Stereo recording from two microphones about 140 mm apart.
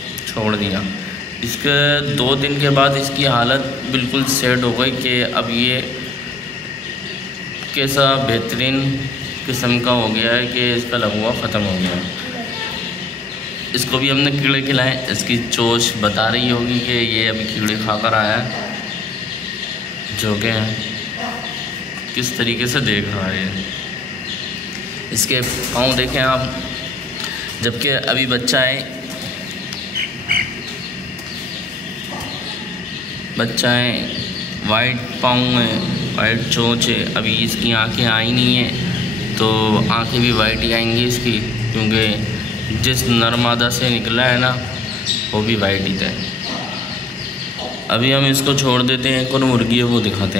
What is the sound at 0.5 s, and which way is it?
A man's voice, 20° right (ahead or behind).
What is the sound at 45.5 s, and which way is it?
A man's voice, 10° right (ahead or behind).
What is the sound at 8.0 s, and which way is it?
A man's voice, 10° right (ahead or behind).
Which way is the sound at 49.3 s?
5° left (ahead or behind).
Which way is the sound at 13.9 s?
10° right (ahead or behind).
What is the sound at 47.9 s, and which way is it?
A man's voice, 10° right (ahead or behind).